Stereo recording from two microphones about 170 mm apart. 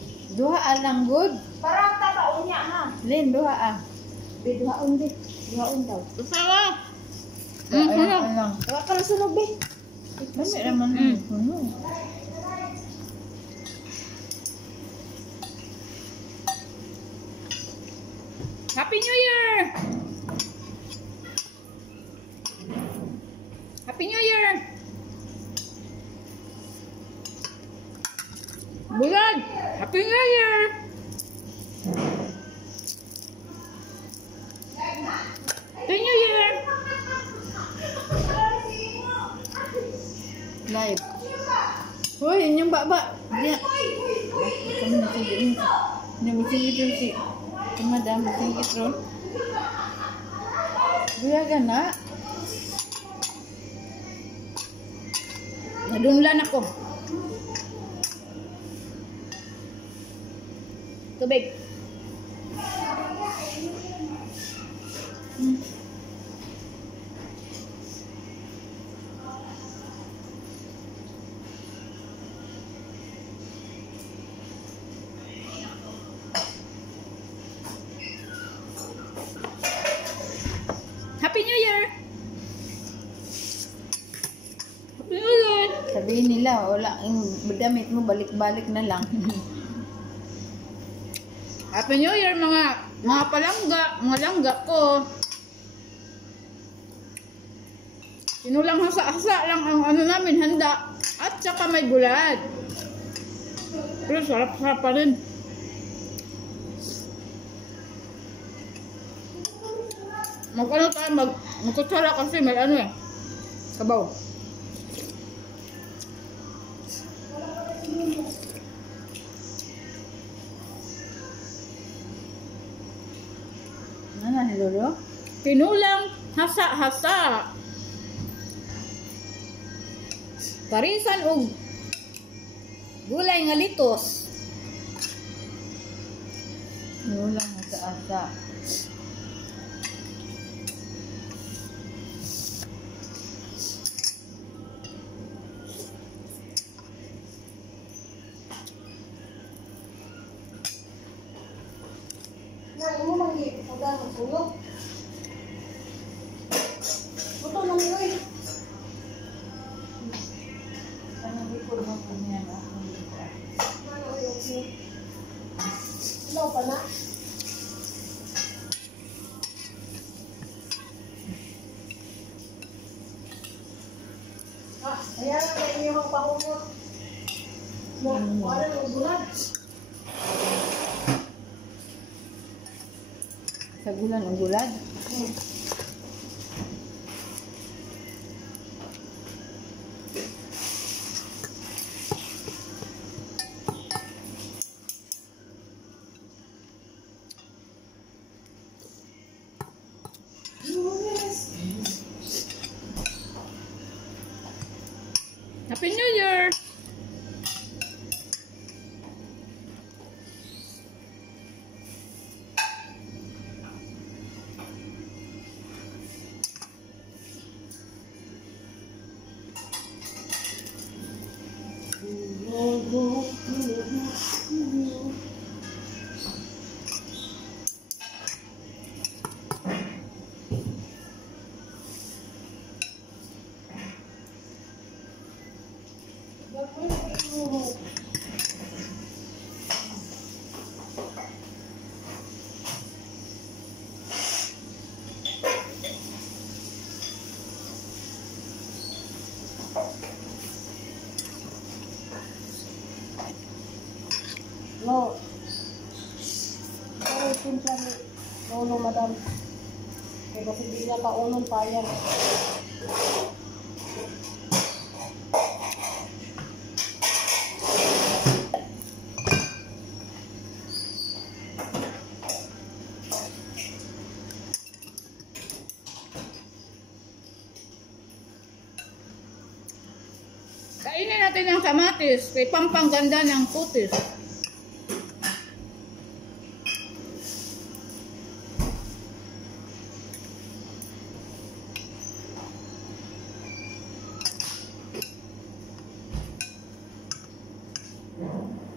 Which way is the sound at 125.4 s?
15° right (ahead or behind).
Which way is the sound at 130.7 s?
15° right (ahead or behind).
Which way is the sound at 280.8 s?
15° right (ahead or behind).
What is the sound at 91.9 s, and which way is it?
A child's voice, 20° right (ahead or behind).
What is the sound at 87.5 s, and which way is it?
Speech, 20° right (ahead or behind).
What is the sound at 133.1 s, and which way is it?
A woman's voice, 15° right (ahead or behind).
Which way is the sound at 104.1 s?
15° right (ahead or behind).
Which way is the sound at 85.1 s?
20° right (ahead or behind).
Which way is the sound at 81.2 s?
20° right (ahead or behind).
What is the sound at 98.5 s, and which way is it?
A woman's voice, 20° right (ahead or behind).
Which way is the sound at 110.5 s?
20° right (ahead or behind).